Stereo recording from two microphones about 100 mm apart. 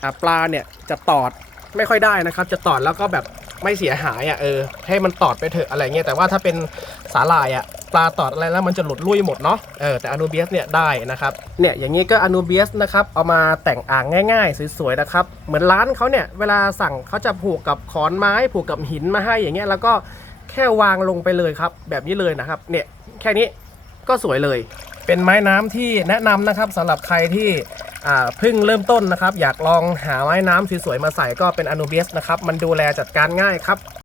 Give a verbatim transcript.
อ่ะปลาเนี่ยจะตอดไม่ค่อยได้นะครับจะตอดแล้วก็แบบไม่เสียหายอ่ะเออให้มันตอดไปเถอะอะไรเงี้ยแต่ว่าถ้าเป็นสาหร่ายอ่ะปลาตอดอะไรแล้วมันจะหลุดลุ่ยหมดเนาะเออแต่อนูเบียสเนี่ยได้นะครับเนี่ยอย่างนี้ก็อนูเบียสนะครับเอามาแต่งอ่างง่ายๆสวยๆนะครับเหมือนร้านเขาเนี่ยเวลาสั่งเขาจะผูกกับขอนไม้ผูกกับหินมาให้อย่างเงี้ยแล้วก็แค่วางลงไปเลยครับแบบนี้เลยนะครับเนี่ยแค่นี้ก็สวยเลยเป็นไม้น้ำที่แนะนำนะครับสำหรับใครที่อ่าเพิ่งเริ่มต้นนะครับอยากลองหาไม้น้ำสวยๆมาใส่ก็เป็นอนูเบียสนะครับมันดูแลจัดการง่ายครับ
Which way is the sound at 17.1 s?
20° left (ahead or behind).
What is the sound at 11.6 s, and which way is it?
Speech, 35° left (ahead or behind).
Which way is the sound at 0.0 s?
15° left (ahead or behind).